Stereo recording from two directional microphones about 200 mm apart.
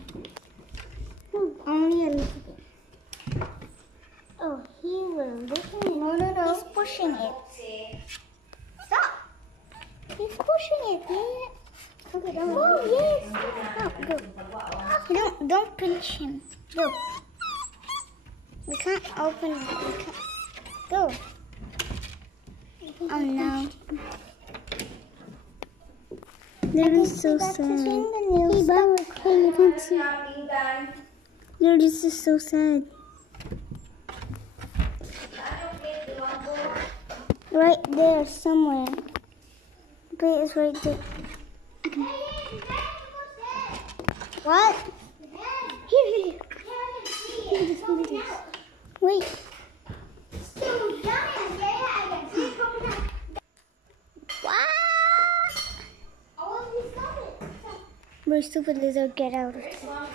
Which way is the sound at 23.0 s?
5° right (ahead or behind).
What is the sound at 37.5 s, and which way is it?
A child's voice, 10° left (ahead or behind).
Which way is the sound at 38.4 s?
25° left (ahead or behind).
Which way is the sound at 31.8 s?
20° left (ahead or behind).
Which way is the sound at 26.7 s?
10° left (ahead or behind).